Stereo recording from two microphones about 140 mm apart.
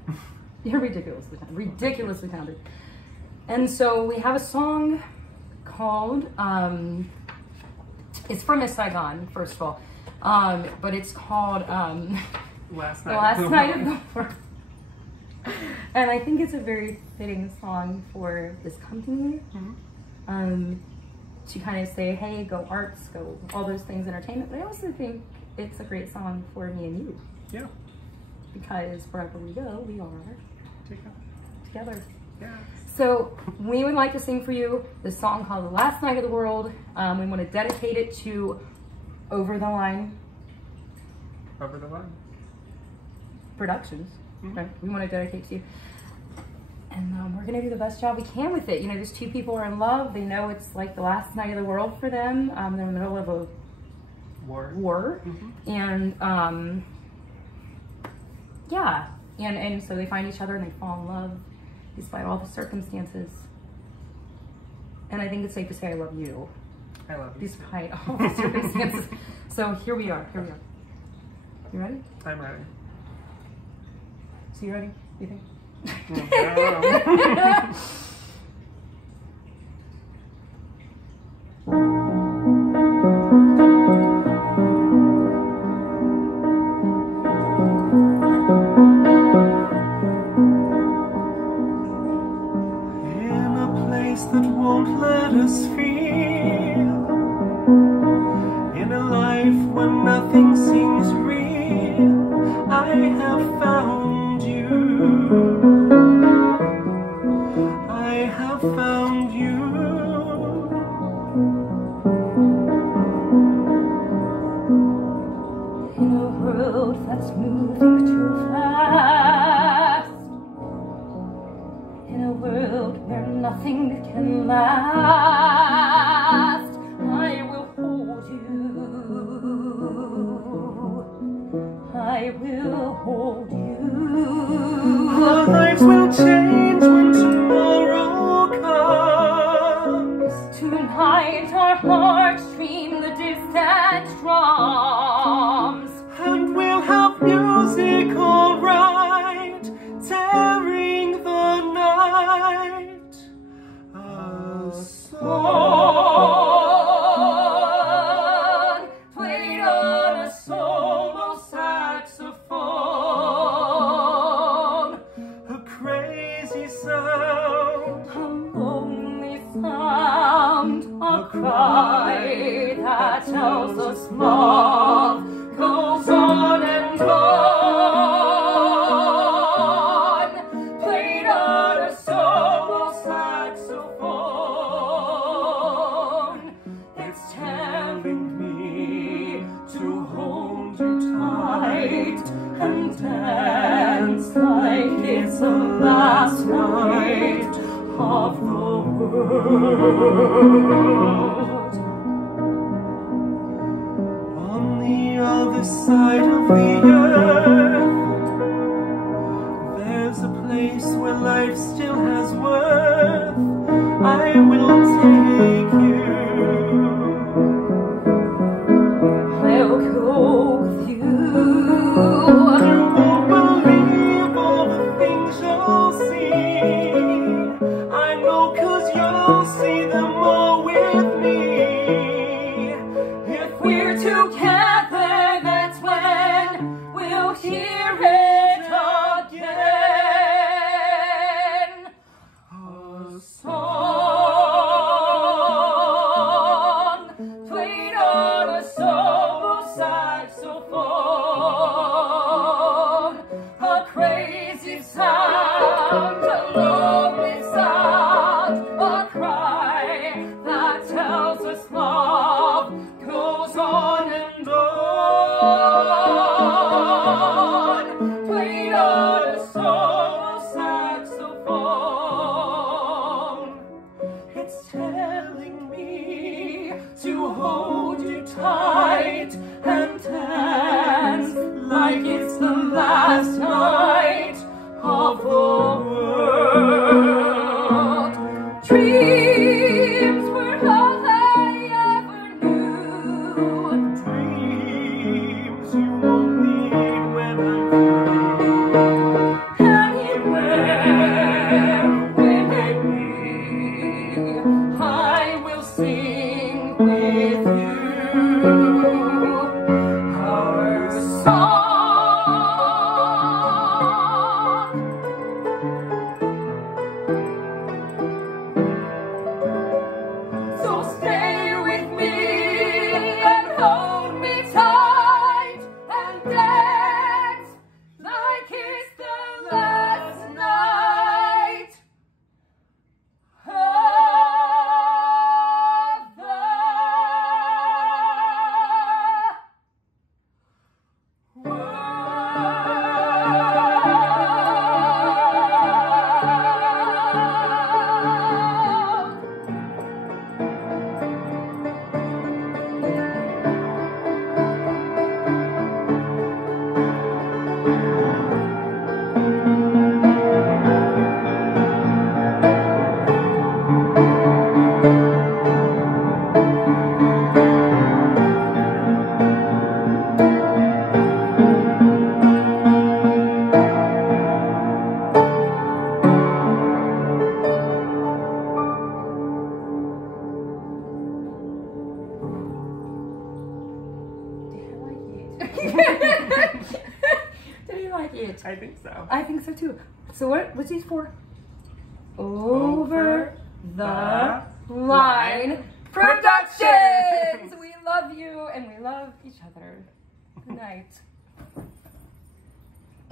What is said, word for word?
You're ridiculously talented. Ridiculously talented. And so we have a song called, um, it's from Miss Saigon, first of all, um, but it's called um, Last Night, Last Night of the World. And I think it's a very fitting song for this company. Mm-hmm. um, to kind of say, hey, go arts, go all those things, entertainment. But I also think it's a great song for me and you. Yeah. Because wherever we go, we are together. Yeah. So we would like to sing for you the song called The Last Night of the World. Um, we want to dedicate it to Over the Line. Over the Line. Productions. Mm-hmm. Okay. We want to dedicate to you. And um, we're going to do the best job we can with it. You know, these two people are in love. They know it's like the last night of the world for them. Um, they're in the middle of a war. war. Mm-hmm. And um, yeah. And, and so they find each other and they fall in love despite all the circumstances. And I think it's safe to say I love you. I love you. Despite all the circumstances. So here we are. Here we are. You ready? I'm ready. So you ready? You think? In a place that won't let us feel, in a life when nothing seems real, I have found you. Found you. In a world that's moving too fast, in a world where nothing can last, I will hold you, I will hold you. Our lives will change when tomorrow comes. Tonight our hearts dream the distant drums, and we'll have music alright, tearing the night. A song played on a solo saxophone, a crazy sound, a lonely sound, a cry that tells us love goes on and on, played on a solo saxophone. It's telling me to hold you tight and dance like it's the last night of the world. On the other side of the earth, there's a place where life still has worth. I will take you. I'll go with you. You won't believe all the things you'll see. I know, 'cause you'll see them all with me. If we're together, that's when we'll hear it again. A song played on a solo saxophone, a crazy sound, a lonely sound, a cry that tells us love goes on and on, played on a solo saxophone. It's telling me to hold you tight and dance like it's the last night of the world. Dreams were all I ever knew. Dreams you won't need when I'm through. Anywhere with me, I will sing with you. Our song. So stay with me and hold me tight and dance like it's the last night of the world. Did you like it? I think so. I think so too. So what? What's these for? Over the Line Productions. We love you and we love each other. Good night.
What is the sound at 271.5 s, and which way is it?
Music, 10° left (ahead or behind).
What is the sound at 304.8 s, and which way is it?
Music, 10° left (ahead or behind).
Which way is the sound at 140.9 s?
10° left (ahead or behind).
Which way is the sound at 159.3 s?
10° left (ahead or behind).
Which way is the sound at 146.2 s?
10° right (ahead or behind).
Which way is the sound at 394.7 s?
10° left (ahead or behind).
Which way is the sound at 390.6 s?
10° left (ahead or behind).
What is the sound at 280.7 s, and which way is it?
Music, 10° left (ahead or behind).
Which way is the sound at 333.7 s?
10° left (ahead or behind).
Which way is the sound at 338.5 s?
10° left (ahead or behind).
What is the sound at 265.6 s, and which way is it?
Music, 10° left (ahead or behind).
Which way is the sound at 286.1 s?
10° left (ahead or behind).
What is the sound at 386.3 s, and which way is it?
Chuckle, 10° left (ahead or behind).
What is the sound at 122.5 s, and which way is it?
Music, 10° left (ahead or behind).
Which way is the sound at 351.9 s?
10° right (ahead or behind).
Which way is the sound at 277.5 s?
10° left (ahead or behind).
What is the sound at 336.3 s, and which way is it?
Music, 10° left (ahead or behind).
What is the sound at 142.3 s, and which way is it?
Music, 10° left (ahead or behind).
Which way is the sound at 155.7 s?
10° left (ahead or behind).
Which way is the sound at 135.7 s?
10° right (ahead or behind).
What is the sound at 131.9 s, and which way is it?
Music, 10° left (ahead or behind).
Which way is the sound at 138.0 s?
10° right (ahead or behind).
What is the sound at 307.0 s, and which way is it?
Music, 10° left (ahead or behind).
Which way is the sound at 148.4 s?
10° left (ahead or behind).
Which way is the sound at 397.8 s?
10° left (ahead or behind).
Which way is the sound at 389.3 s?
10° left (ahead or behind).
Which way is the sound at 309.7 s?
35° left (ahead or behind).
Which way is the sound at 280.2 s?
10° right (ahead or behind).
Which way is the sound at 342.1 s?
10° left (ahead or behind).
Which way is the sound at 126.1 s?
35° left (ahead or behind).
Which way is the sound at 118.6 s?
10° left (ahead or behind).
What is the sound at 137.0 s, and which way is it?
Music, 35° right (ahead or behind).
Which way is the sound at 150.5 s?
10° right (ahead or behind).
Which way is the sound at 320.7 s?
10° left (ahead or behind).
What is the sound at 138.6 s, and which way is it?
Music, 10° left (ahead or behind).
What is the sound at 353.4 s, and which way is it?
Music, 35° left (ahead or behind).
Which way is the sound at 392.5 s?
10° left (ahead or behind).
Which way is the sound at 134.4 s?
10° left (ahead or behind).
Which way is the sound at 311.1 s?
10° left (ahead or behind).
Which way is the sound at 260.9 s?
10° left (ahead or behind).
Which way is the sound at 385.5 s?
10° left (ahead or behind).